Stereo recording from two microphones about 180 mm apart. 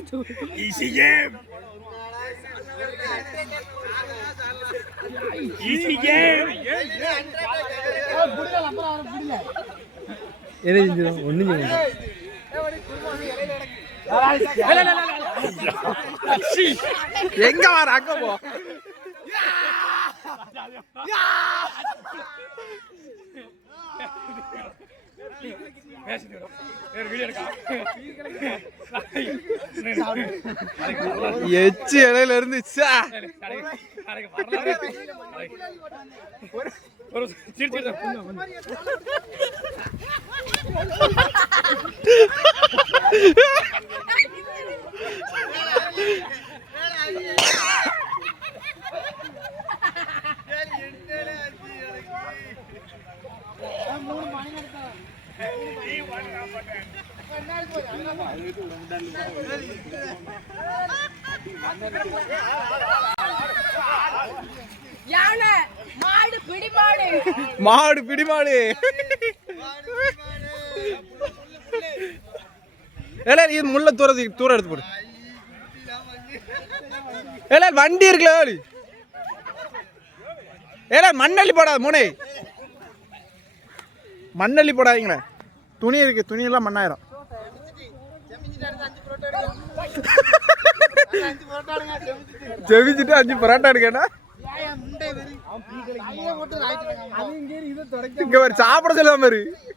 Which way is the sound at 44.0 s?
50° right (ahead or behind).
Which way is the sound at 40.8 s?
Centre (ahead or behind).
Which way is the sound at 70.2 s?
90° left.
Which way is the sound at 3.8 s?
70° right (ahead or behind).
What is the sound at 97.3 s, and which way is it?
Speech, 50° right (ahead or behind).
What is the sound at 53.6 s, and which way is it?
Boat, 10° right (ahead or behind).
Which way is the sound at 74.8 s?
80° left.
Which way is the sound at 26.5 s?
60° right (ahead or behind).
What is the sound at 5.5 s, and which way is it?
A man's voice, 45° right (ahead or behind).